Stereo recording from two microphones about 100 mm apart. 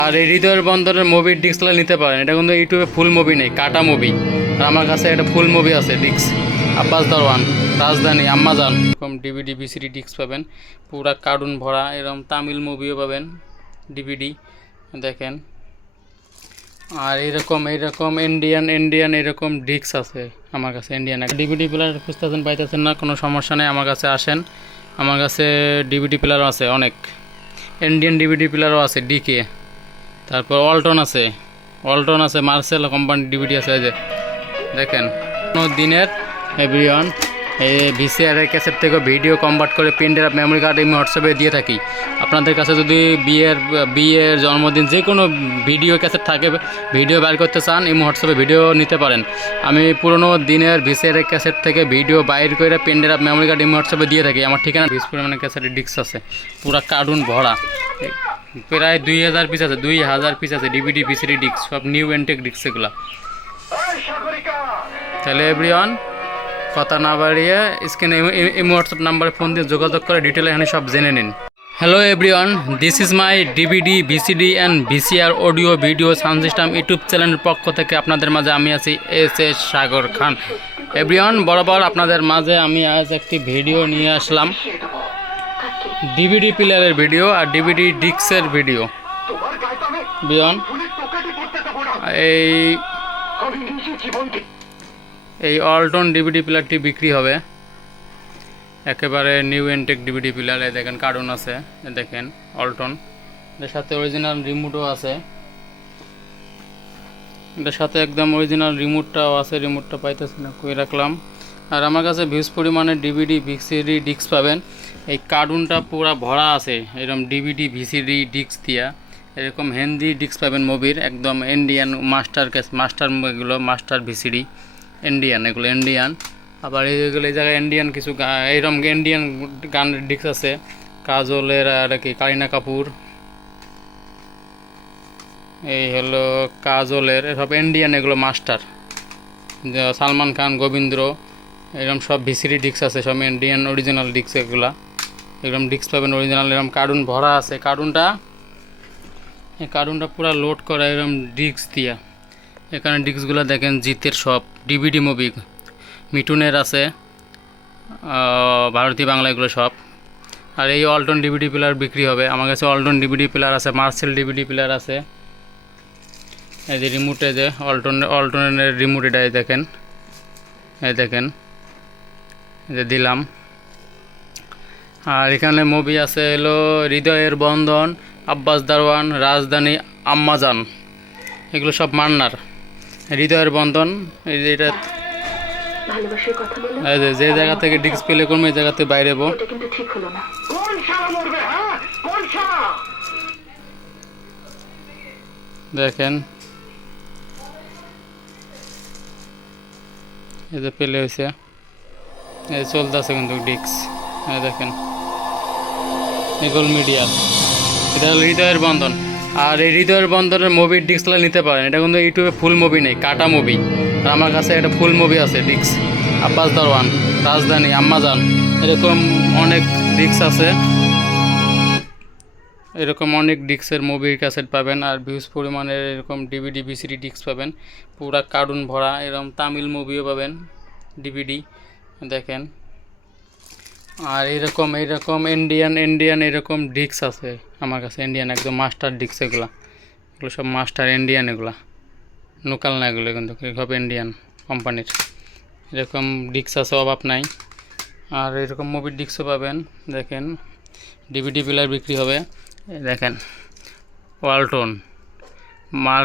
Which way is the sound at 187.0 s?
30° right (ahead or behind).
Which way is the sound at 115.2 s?
20° right (ahead or behind).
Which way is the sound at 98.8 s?
20° right (ahead or behind).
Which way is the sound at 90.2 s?
90° right.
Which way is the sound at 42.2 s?
65° right (ahead or behind).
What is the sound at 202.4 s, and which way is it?
Speech, 40° right (ahead or behind).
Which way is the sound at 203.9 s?
15° right (ahead or behind).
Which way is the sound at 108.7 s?
5° right (ahead or behind).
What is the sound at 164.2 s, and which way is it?
Speech, 55° right (ahead or behind).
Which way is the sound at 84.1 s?
75° right (ahead or behind).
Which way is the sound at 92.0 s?
15° right (ahead or behind).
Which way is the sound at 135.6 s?
35° right (ahead or behind).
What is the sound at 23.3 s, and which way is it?
Speech, 50° right (ahead or behind).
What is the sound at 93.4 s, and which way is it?
Speech, 5° left (ahead or behind).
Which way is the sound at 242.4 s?
45° right (ahead or behind).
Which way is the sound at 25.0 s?
55° right (ahead or behind).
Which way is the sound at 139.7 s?
50° right (ahead or behind).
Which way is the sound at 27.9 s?
25° right (ahead or behind).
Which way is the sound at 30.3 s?
80° right.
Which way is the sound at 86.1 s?
90° right.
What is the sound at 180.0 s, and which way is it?
Speech, 25° right (ahead or behind).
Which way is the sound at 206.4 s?
55° right (ahead or behind).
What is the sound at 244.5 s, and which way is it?
Speech, 50° right (ahead or behind).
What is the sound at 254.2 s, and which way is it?
Speech, 15° right (ahead or behind).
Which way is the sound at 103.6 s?
40° right (ahead or behind).